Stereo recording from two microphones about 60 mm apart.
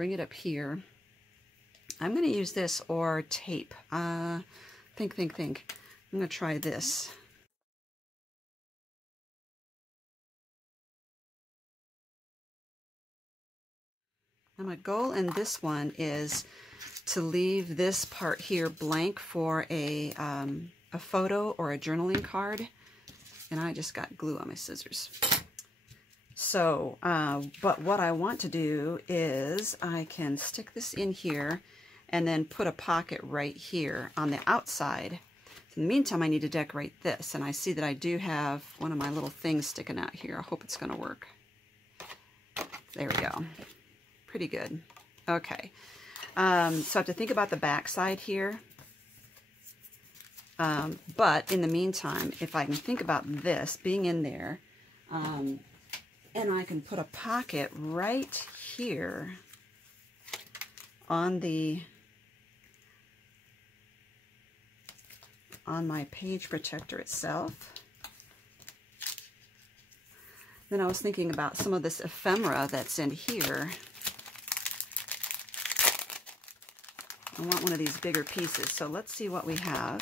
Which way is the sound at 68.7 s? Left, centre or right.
Left.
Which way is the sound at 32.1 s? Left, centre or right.
Centre.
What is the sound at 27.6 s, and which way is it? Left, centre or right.
Speech, left.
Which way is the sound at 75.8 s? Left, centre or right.
Centre.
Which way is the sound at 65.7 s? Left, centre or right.
Left.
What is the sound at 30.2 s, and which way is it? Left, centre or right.
Speech, left.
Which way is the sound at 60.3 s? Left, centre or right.
Left.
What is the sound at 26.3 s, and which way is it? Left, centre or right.
Speech, left.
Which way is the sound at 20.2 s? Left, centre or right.
Centre.